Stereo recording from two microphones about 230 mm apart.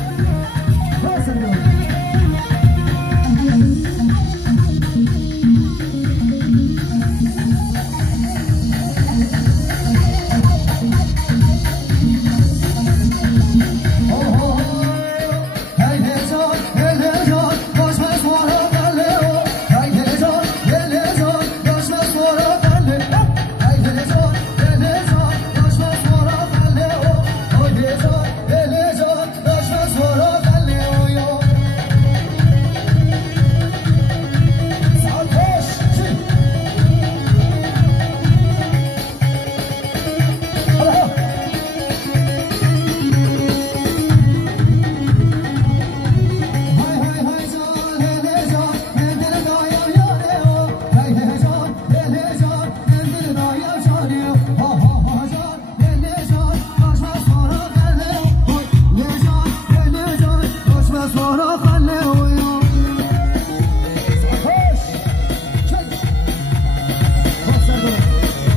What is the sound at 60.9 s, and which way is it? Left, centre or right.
Music, centre.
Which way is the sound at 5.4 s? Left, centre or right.
Left.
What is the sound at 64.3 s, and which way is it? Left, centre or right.
Music, left.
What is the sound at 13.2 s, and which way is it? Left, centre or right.
Music, left.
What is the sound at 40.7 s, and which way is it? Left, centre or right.
Music, left.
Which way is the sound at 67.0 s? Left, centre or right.
Left.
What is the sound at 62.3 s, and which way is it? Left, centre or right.
Music, left.